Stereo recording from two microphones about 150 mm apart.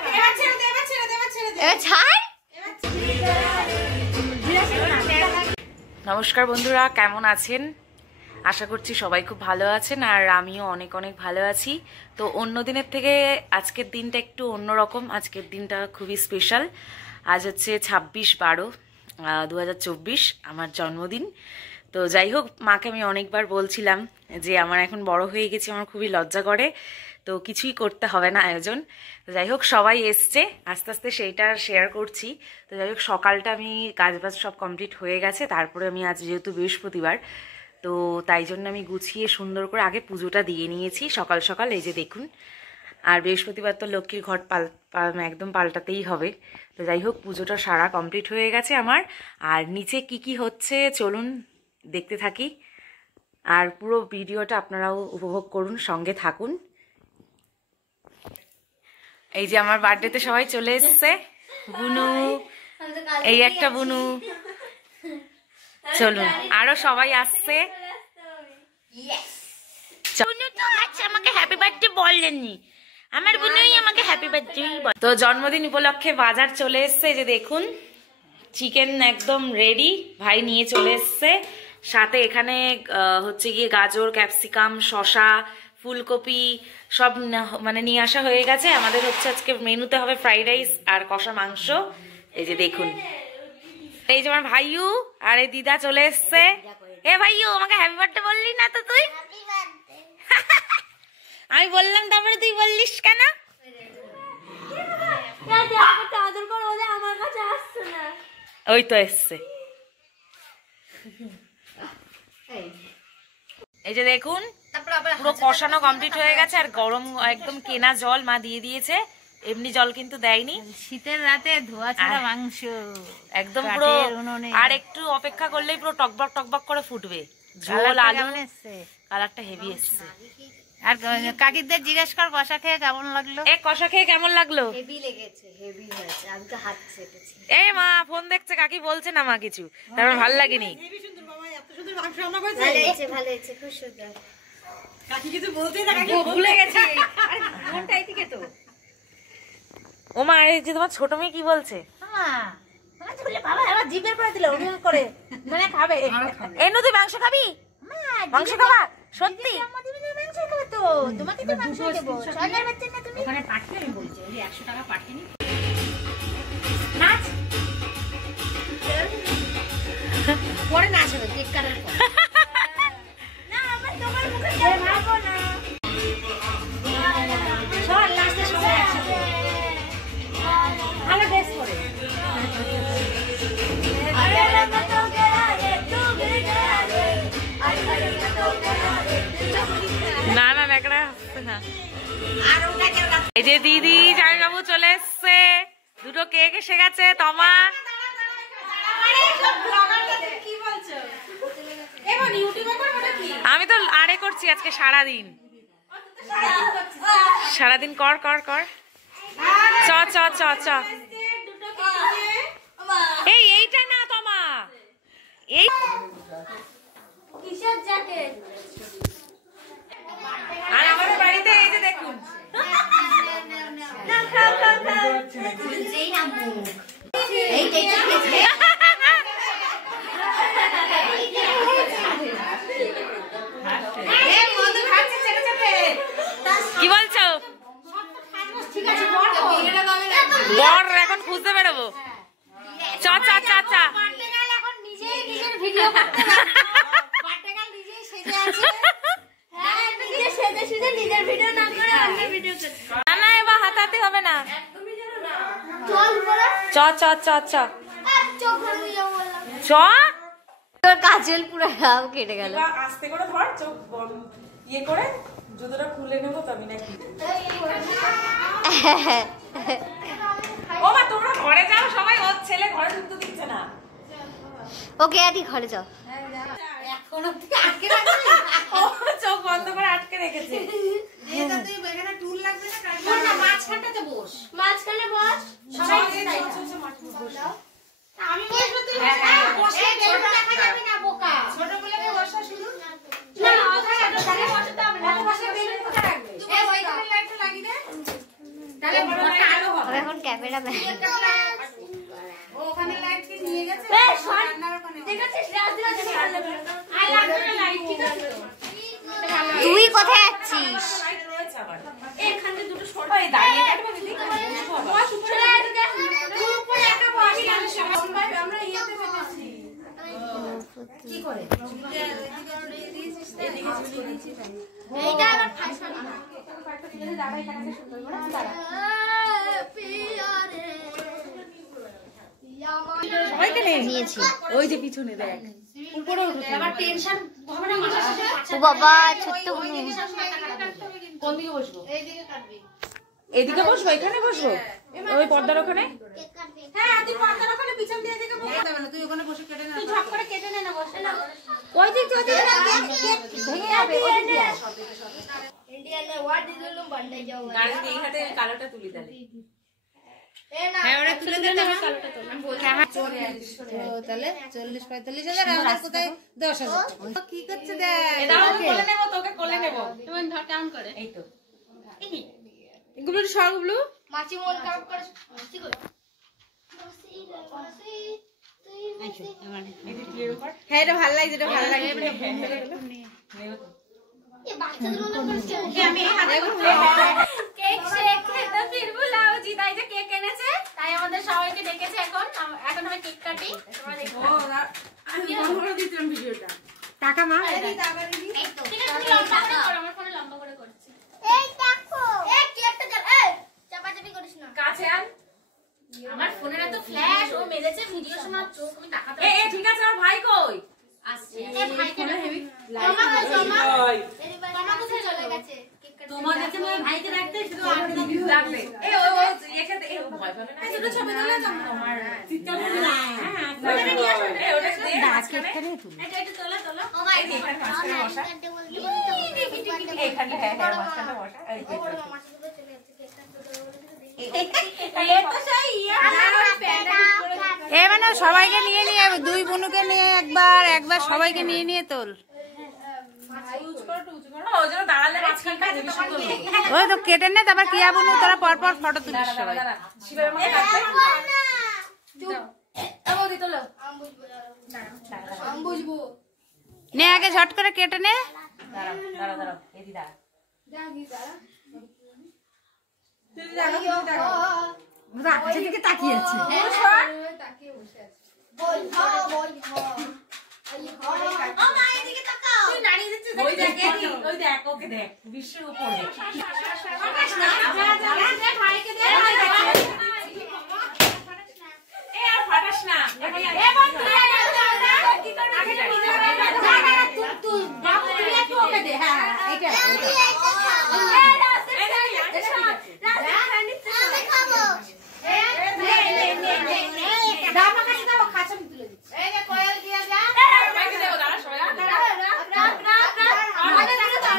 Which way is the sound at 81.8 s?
10° right (ahead or behind).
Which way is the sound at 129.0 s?
5° right (ahead or behind).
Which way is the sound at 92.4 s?
10° right (ahead or behind).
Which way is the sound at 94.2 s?
15° right (ahead or behind).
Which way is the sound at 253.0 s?
10° right (ahead or behind).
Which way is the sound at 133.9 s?
65° right (ahead or behind).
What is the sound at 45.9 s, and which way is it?
Speech, 25° right (ahead or behind).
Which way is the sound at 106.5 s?
15° right (ahead or behind).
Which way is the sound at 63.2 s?
10° right (ahead or behind).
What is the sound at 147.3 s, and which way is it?
A woman's voice, 15° right (ahead or behind).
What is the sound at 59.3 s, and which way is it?
A woman's voice, 5° right (ahead or behind).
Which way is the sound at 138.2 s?
20° right (ahead or behind).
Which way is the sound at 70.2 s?
10° right (ahead or behind).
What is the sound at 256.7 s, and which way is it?
Speech, 30° right (ahead or behind).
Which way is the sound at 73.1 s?
Centre (ahead or behind).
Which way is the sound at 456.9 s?
Centre (ahead or behind).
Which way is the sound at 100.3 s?
15° right (ahead or behind).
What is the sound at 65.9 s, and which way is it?
A woman's voice, 10° right (ahead or behind).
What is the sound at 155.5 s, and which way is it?
A woman's voice, 25° left (ahead or behind).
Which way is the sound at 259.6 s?
15° right (ahead or behind).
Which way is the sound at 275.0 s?
5° left (ahead or behind).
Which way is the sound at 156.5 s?
15° right (ahead or behind).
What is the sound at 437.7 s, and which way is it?
A woman's voice, 15° right (ahead or behind).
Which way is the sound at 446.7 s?
15° right (ahead or behind).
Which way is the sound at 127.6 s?
15° right (ahead or behind).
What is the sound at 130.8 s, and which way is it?
Speech, 15° right (ahead or behind).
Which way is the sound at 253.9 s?
25° right (ahead or behind).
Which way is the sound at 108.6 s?
10° right (ahead or behind).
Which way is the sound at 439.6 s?
20° right (ahead or behind).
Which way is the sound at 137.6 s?
20° right (ahead or behind).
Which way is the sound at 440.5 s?
5° right (ahead or behind).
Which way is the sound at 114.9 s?
Centre (ahead or behind).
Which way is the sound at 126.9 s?
15° left (ahead or behind).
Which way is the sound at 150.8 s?
25° right (ahead or behind).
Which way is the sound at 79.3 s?
45° right (ahead or behind).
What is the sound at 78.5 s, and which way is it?
A woman's voice, 25° right (ahead or behind).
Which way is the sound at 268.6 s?
10° right (ahead or behind).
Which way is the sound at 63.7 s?
10° left (ahead or behind).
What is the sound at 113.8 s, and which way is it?
Speech, 5° right (ahead or behind).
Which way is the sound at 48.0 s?
15° right (ahead or behind).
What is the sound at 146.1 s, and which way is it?
Speech, 75° right (ahead or behind).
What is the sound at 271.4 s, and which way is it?
A woman's voice, 25° right (ahead or behind).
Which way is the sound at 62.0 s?
10° left (ahead or behind).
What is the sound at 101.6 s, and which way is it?
A woman's voice, 50° right (ahead or behind).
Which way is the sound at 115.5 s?
5° right (ahead or behind).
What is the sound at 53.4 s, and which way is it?
A woman's voice, 15° right (ahead or behind).